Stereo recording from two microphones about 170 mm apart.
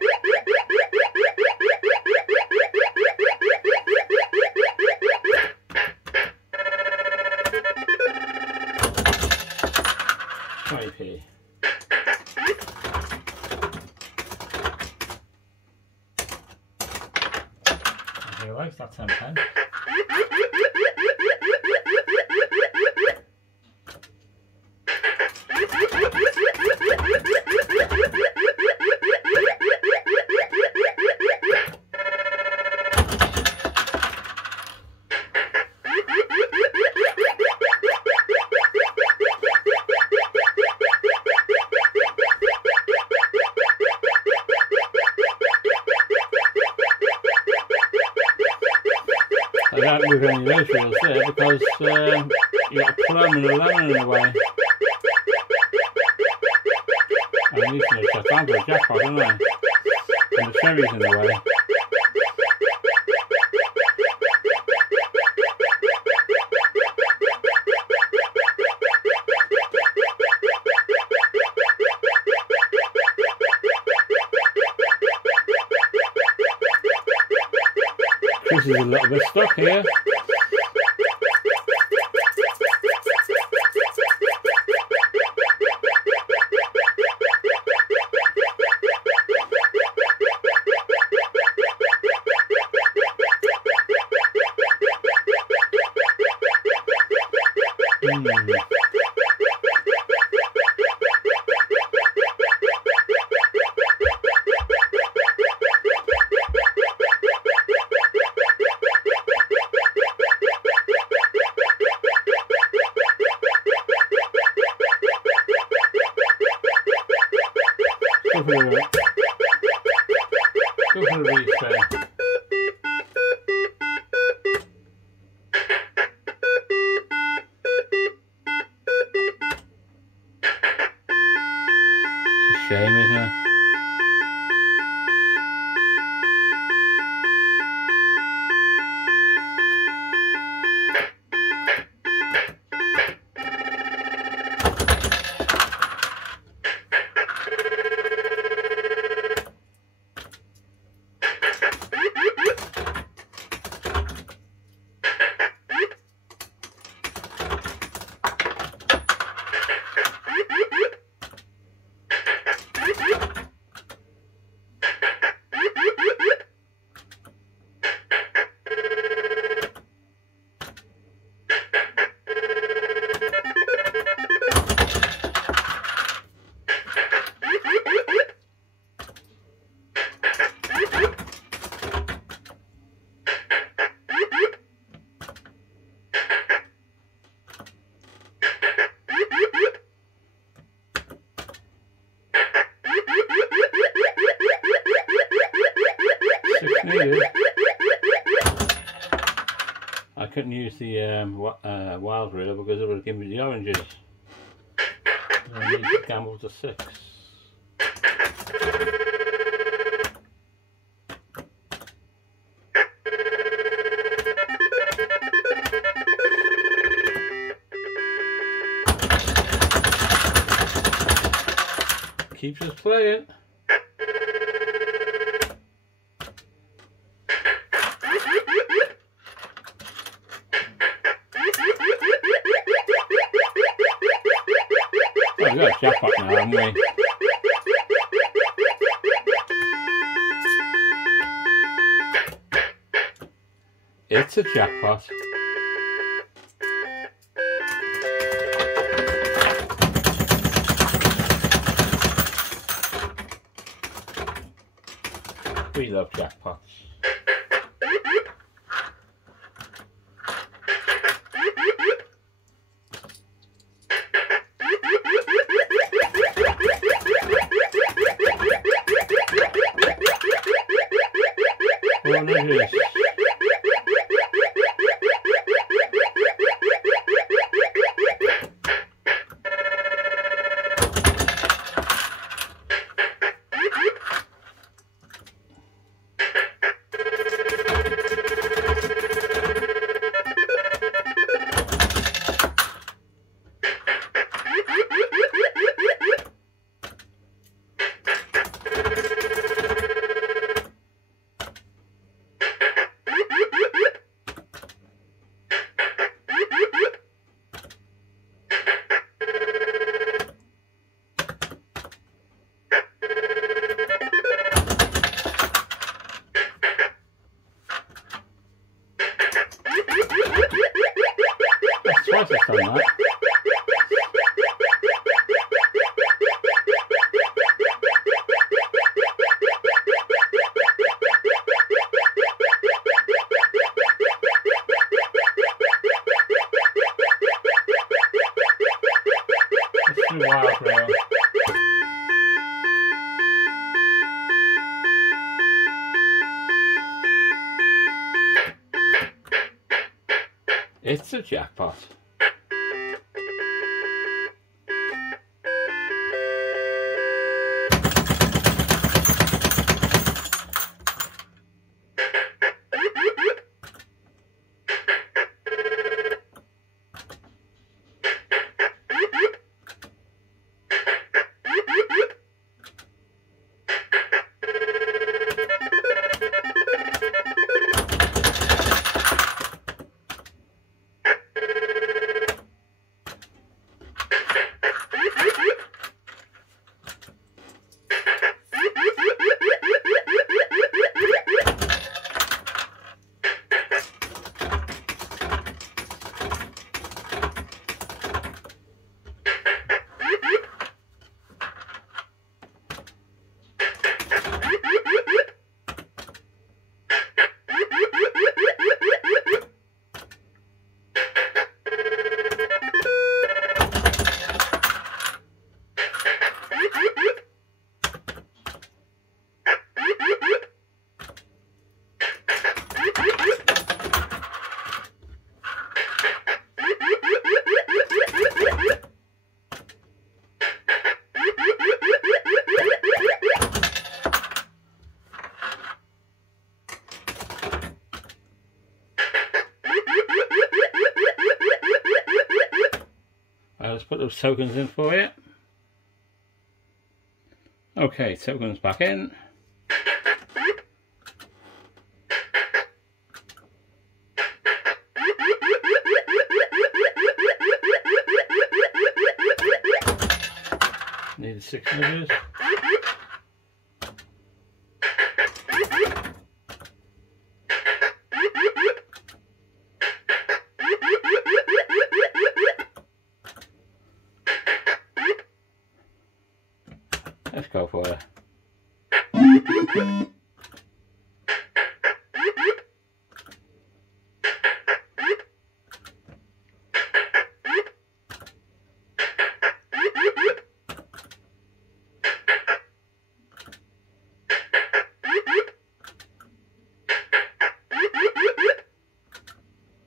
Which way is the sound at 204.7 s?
Centre (ahead or behind).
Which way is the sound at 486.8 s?
Centre (ahead or behind).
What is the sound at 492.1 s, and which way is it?
Bird, centre (ahead or behind).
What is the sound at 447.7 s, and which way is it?
Speech, 70° left (ahead or behind).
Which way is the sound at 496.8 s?
Centre (ahead or behind).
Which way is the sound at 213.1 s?
35° right (ahead or behind).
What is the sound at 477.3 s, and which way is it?
Speech, 60° left (ahead or behind).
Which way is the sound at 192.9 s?
Centre (ahead or behind).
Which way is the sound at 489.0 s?
Centre (ahead or behind).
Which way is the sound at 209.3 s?
5° left (ahead or behind).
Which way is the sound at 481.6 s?
Centre (ahead or behind).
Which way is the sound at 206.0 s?
55° left (ahead or behind).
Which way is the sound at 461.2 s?
65° left (ahead or behind).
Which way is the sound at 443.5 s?
60° left (ahead or behind).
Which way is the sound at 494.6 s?
Centre (ahead or behind).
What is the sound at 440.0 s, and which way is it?
Car alarm, centre (ahead or behind).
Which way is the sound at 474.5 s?
Centre (ahead or behind).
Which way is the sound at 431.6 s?
Centre (ahead or behind).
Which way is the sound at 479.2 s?
Centre (ahead or behind).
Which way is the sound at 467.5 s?
Centre (ahead or behind).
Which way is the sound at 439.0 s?
Centre (ahead or behind).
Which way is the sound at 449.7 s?
Centre (ahead or behind).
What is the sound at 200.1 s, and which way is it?
Speech, 55° left (ahead or behind).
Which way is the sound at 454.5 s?
Centre (ahead or behind).